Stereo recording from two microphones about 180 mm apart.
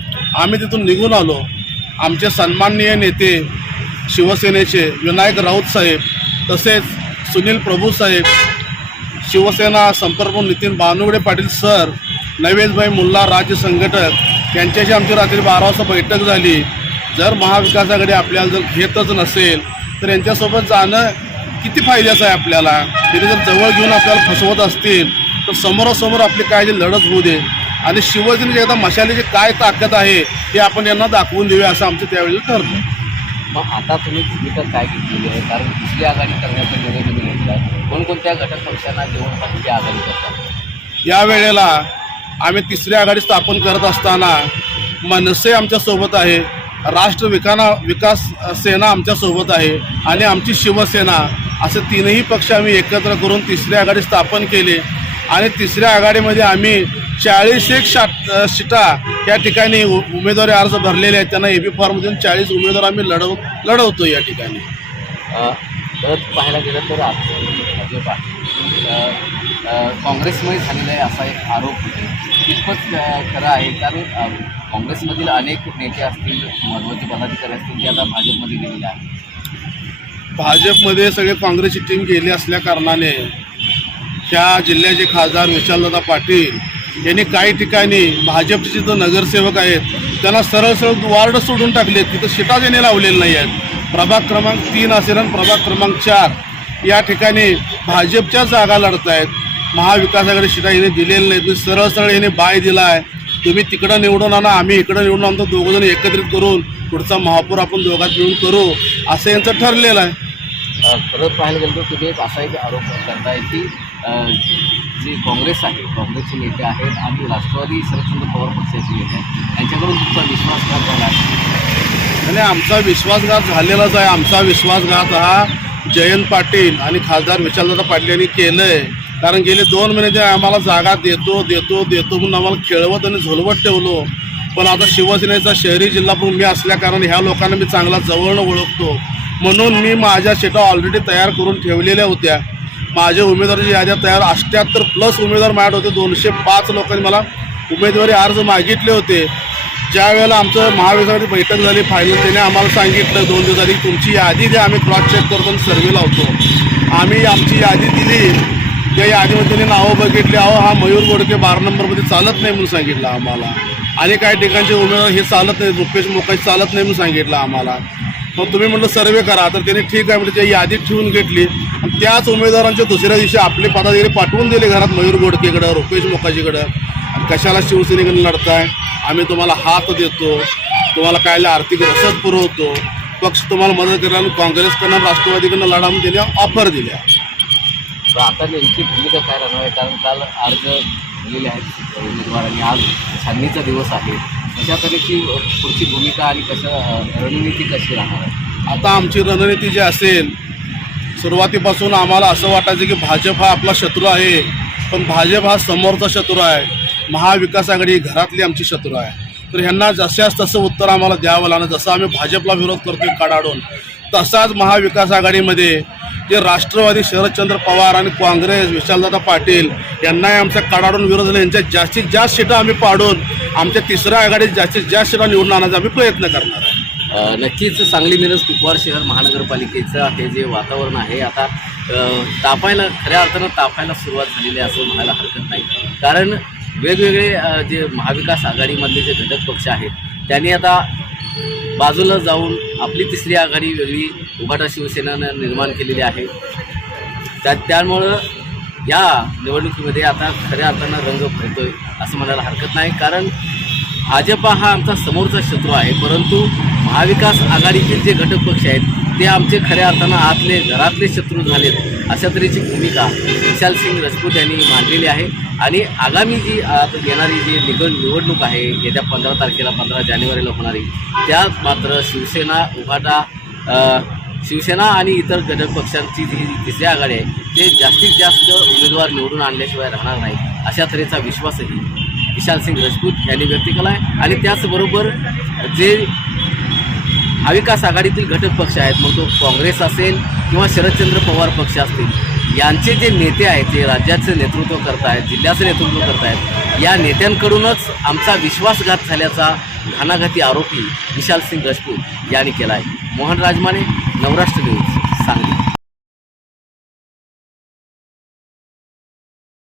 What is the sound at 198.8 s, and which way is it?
Speech, 5° left (ahead or behind).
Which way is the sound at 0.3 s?
10° left (ahead or behind).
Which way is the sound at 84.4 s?
10° left (ahead or behind).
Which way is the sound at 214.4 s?
10° left (ahead or behind).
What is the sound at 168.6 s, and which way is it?
Speech, 10° left (ahead or behind).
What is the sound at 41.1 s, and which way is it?
A man's voice, 5° left (ahead or behind).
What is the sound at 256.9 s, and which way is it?
Speech, 10° left (ahead or behind).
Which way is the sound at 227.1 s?
35° left (ahead or behind).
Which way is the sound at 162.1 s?
10° left (ahead or behind).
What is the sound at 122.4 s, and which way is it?
A man's voice, 5° left (ahead or behind).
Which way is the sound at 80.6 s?
5° left (ahead or behind).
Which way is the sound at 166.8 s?
10° left (ahead or behind).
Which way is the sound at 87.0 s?
5° left (ahead or behind).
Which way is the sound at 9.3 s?
10° left (ahead or behind).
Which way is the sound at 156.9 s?
10° left (ahead or behind).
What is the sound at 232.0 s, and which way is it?
Speech, 10° left (ahead or behind).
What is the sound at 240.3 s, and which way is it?
Speech, 10° left (ahead or behind).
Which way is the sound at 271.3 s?
10° left (ahead or behind).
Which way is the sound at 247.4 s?
10° left (ahead or behind).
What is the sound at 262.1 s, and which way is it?
Speech, 10° left (ahead or behind).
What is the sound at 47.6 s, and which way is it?
A man's voice, 10° left (ahead or behind).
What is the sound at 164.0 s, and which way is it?
A man's voice, 5° left (ahead or behind).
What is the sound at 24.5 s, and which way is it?
A man's voice, 5° left (ahead or behind).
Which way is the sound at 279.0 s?
10° left (ahead or behind).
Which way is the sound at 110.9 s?
35° left (ahead or behind).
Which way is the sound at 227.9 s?
15° left (ahead or behind).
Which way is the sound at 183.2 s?
10° left (ahead or behind).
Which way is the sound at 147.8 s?
10° left (ahead or behind).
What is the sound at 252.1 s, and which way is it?
Speech, 10° left (ahead or behind).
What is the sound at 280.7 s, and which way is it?
Speech, 10° left (ahead or behind).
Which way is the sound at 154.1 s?
10° left (ahead or behind).